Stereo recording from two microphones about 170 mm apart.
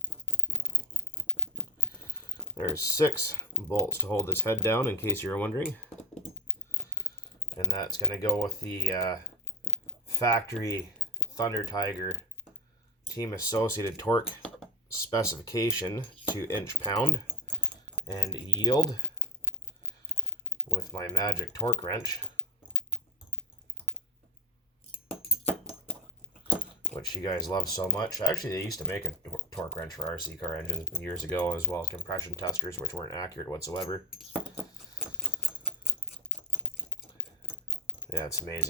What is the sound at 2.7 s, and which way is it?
Speech, 15° left (ahead or behind).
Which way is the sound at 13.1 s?
20° left (ahead or behind).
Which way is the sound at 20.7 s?
20° left (ahead or behind).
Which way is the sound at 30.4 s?
10° left (ahead or behind).